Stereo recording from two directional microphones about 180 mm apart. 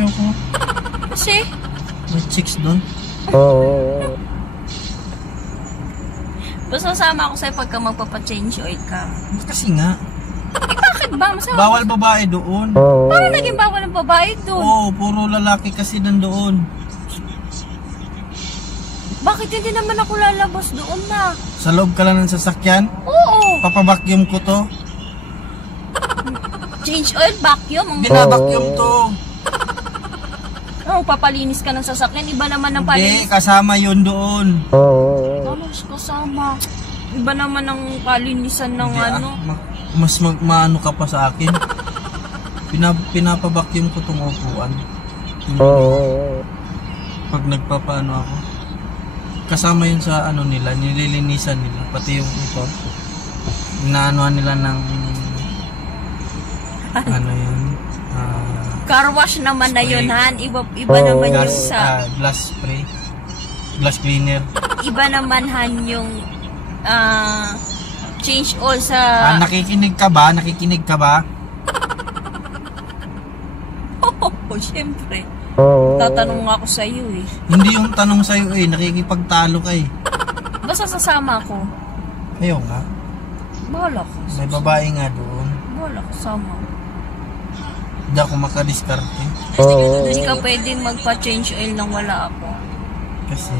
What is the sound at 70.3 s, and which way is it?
Speech, 25° left (ahead or behind).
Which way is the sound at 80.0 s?
Centre (ahead or behind).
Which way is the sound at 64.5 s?
Centre (ahead or behind).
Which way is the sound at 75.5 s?
Centre (ahead or behind).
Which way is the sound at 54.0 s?
20° left (ahead or behind).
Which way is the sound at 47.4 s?
20° left (ahead or behind).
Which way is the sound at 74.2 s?
15° right (ahead or behind).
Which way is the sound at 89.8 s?
20° right (ahead or behind).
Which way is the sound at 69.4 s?
25° left (ahead or behind).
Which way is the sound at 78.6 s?
25° left (ahead or behind).